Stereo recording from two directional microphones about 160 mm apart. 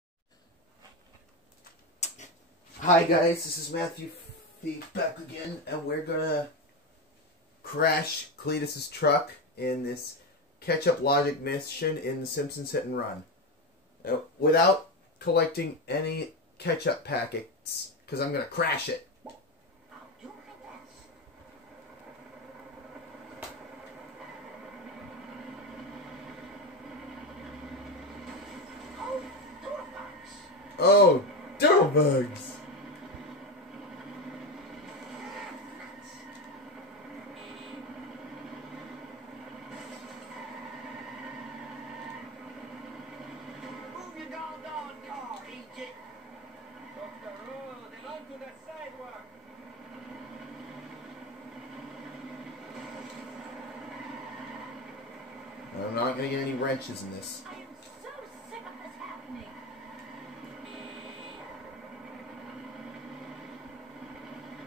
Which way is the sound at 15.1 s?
85° left.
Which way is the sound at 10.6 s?
75° left (ahead or behind).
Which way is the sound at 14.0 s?
70° left (ahead or behind).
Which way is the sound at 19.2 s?
5° right (ahead or behind).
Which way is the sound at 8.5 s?
90° left.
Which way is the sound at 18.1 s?
85° left.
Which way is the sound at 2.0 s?
45° left (ahead or behind).